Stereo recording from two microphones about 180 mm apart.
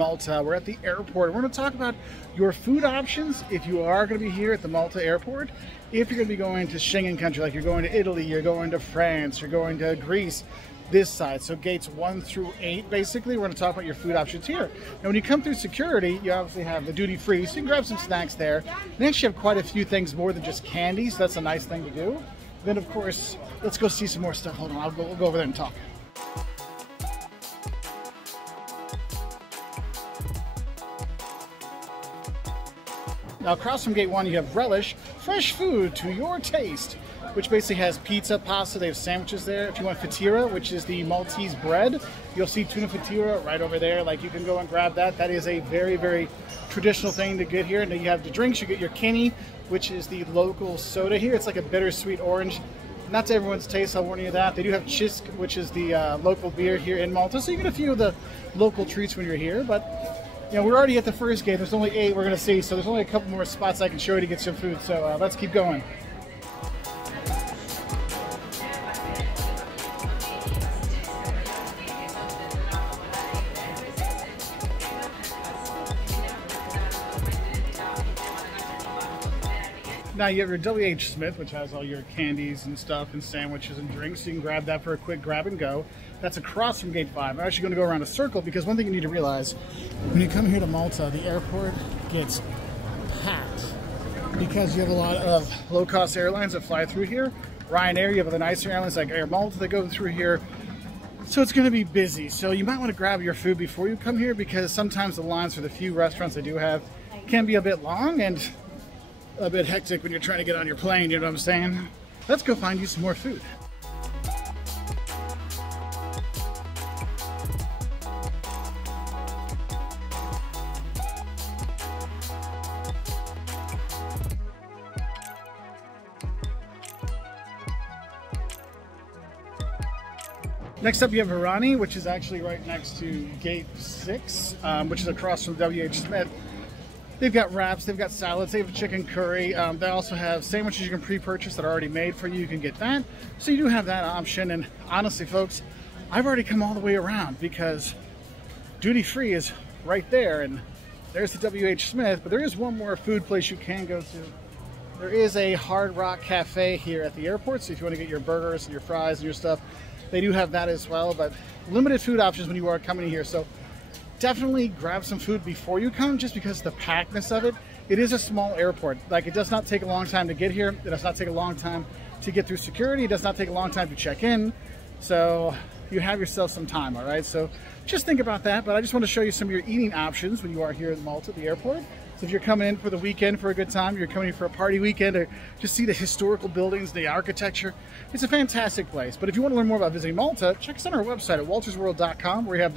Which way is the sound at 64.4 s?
5° left (ahead or behind).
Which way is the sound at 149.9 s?
5° left (ahead or behind).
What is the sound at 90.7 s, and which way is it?
Speech, 30° left (ahead or behind).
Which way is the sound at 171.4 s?
10° left (ahead or behind).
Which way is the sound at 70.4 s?
Centre (ahead or behind).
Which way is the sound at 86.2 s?
10° left (ahead or behind).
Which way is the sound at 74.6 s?
Centre (ahead or behind).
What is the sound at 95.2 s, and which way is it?
Speech, 35° left (ahead or behind).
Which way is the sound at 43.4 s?
10° right (ahead or behind).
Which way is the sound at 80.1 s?
10° left (ahead or behind).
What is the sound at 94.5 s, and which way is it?
Speech, 60° left (ahead or behind).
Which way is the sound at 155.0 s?
5° right (ahead or behind).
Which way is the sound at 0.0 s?
Centre (ahead or behind).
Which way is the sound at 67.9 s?
Centre (ahead or behind).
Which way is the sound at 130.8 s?
10° left (ahead or behind).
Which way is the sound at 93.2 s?
25° left (ahead or behind).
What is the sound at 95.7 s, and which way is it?
Speech, 15° left (ahead or behind).